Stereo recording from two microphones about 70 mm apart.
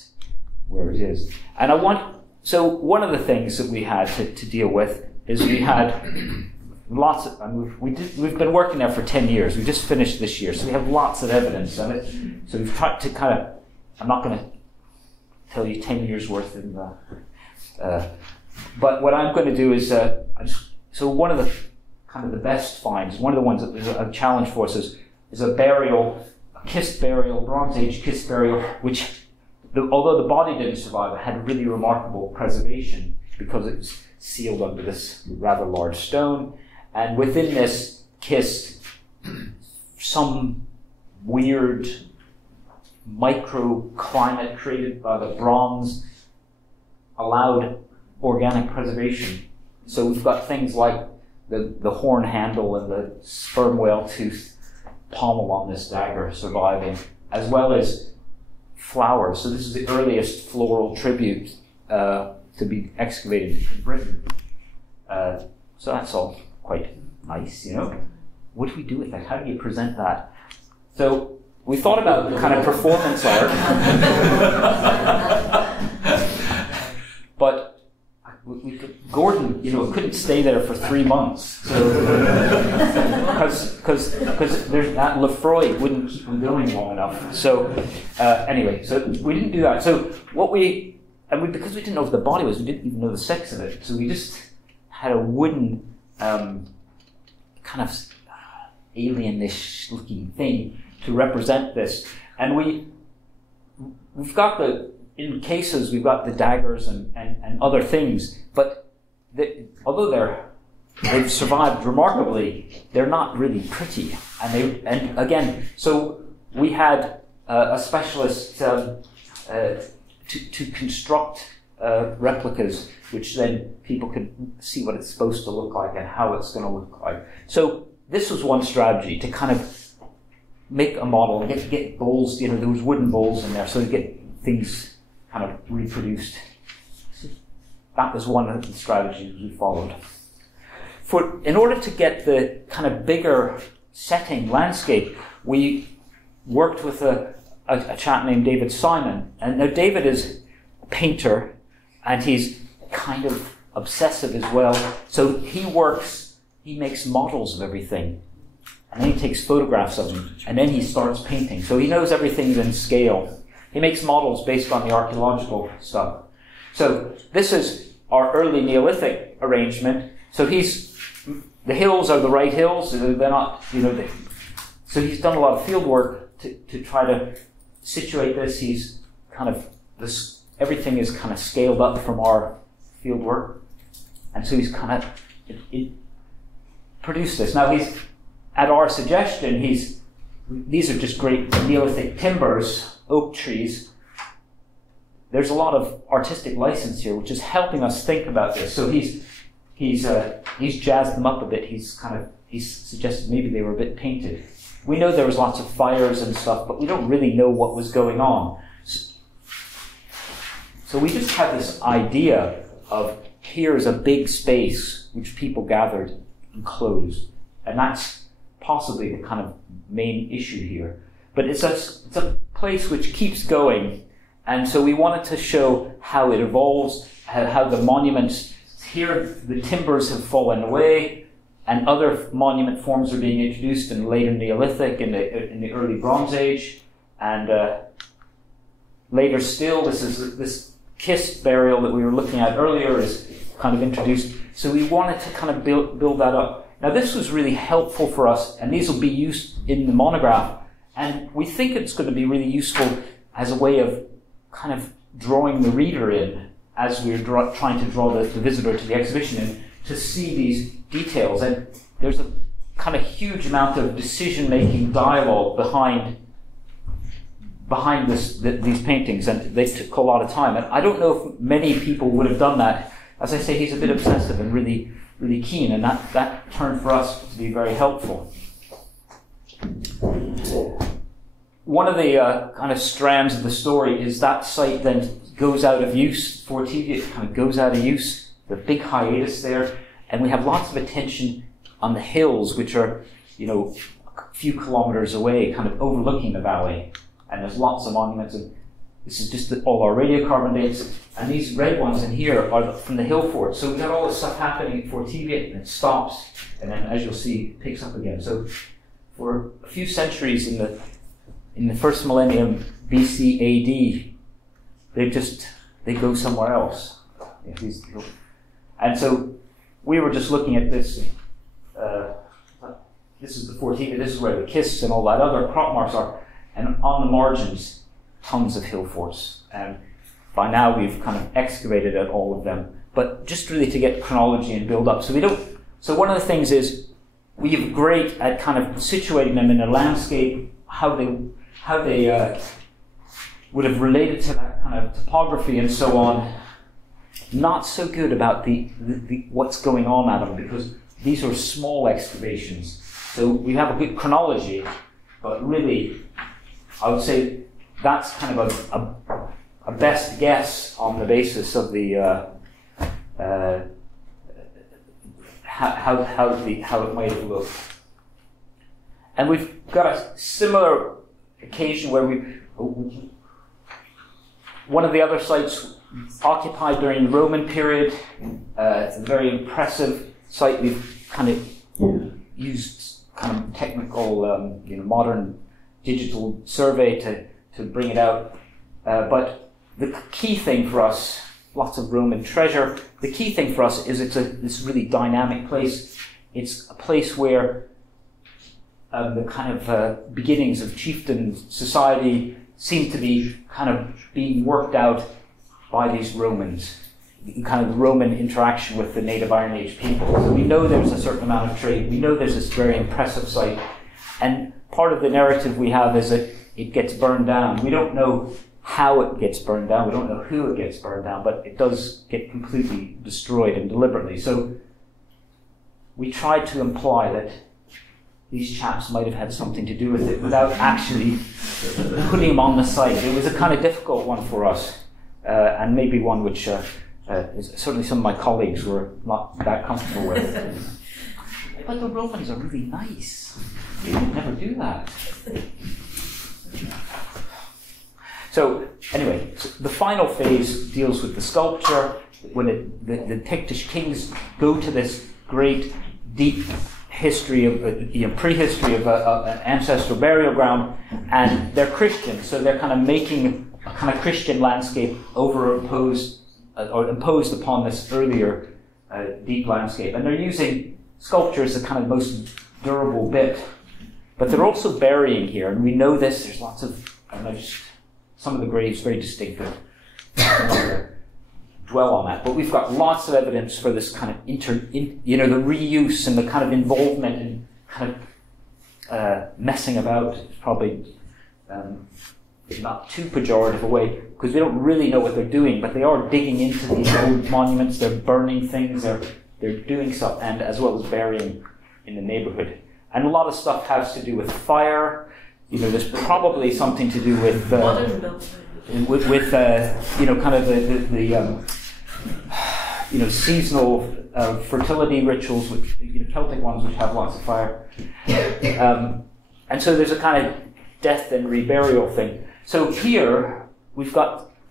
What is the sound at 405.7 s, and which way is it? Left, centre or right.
Speech, centre.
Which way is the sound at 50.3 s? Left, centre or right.
Right.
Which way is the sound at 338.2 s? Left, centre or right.
Right.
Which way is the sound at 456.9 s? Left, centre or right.
Centre.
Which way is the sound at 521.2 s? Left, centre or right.
Right.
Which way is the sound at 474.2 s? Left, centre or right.
Right.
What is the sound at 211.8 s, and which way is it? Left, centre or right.
Speech, centre.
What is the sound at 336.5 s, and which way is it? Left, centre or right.
Speech, centre.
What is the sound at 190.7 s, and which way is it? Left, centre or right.
Speech, centre.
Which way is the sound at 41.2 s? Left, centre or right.
Centre.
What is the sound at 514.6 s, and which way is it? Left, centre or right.
Speech, centre.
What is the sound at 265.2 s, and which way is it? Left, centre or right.
A man's voice, centre.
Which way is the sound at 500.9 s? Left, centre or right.
Right.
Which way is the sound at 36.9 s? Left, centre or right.
Right.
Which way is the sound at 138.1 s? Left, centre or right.
Centre.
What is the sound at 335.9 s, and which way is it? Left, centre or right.
Speech, centre.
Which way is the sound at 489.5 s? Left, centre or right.
Centre.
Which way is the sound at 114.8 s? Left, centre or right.
Centre.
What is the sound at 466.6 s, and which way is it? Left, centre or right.
Speech, centre.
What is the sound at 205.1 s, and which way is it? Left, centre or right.
Speech, centre.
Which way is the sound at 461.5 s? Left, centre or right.
Right.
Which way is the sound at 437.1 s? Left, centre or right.
Centre.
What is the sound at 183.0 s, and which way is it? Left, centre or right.
A man's voice, centre.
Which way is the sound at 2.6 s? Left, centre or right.
Centre.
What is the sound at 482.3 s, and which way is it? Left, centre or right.
Speech, right.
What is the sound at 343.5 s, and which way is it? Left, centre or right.
Speech, centre.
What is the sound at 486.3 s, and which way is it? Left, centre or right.
Speech, right.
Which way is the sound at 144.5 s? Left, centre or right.
Centre.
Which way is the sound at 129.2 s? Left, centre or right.
Centre.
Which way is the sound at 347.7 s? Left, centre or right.
Centre.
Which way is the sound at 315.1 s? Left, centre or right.
Centre.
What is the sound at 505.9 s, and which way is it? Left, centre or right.
Speech, centre.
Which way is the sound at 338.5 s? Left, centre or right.
Centre.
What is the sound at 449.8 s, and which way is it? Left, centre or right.
Speech, centre.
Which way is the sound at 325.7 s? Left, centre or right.
Right.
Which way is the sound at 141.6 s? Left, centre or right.
Centre.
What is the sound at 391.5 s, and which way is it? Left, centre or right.
A man's voice, right.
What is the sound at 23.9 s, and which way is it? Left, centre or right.
A man's voice, centre.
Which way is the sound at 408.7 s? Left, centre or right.
Centre.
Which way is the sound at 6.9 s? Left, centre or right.
Centre.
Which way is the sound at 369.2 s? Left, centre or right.
Centre.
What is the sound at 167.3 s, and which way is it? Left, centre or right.
A man's voice, centre.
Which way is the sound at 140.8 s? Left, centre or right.
Centre.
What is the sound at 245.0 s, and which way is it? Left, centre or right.
Speech, right.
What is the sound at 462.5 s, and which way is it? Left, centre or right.
Speech, centre.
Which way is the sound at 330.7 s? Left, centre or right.
Centre.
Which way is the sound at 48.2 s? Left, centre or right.
Centre.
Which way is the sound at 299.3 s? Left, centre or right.
Centre.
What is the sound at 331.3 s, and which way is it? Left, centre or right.
Speech, centre.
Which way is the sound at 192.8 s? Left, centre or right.
Centre.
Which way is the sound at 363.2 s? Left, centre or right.
Centre.